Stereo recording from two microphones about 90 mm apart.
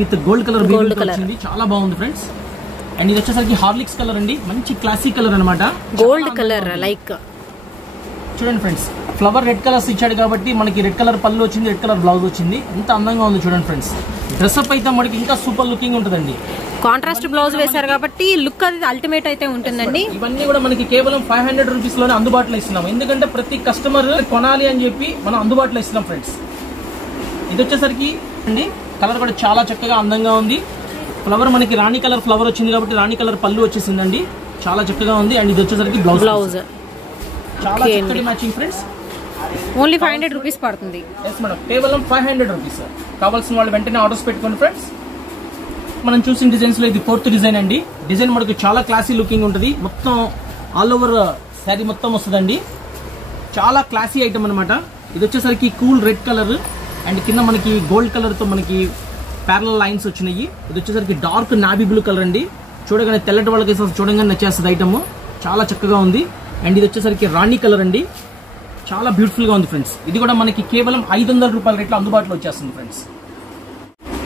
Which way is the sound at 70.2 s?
55° right (ahead or behind).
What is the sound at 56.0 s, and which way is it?
Speech, 45° right (ahead or behind).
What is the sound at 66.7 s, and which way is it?
Speech, 65° right (ahead or behind).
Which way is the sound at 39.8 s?
5° left (ahead or behind).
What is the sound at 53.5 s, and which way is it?
Speech, 50° right (ahead or behind).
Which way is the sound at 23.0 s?
65° right (ahead or behind).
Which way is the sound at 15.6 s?
60° right (ahead or behind).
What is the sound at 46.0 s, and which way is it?
A man's voice, 55° right (ahead or behind).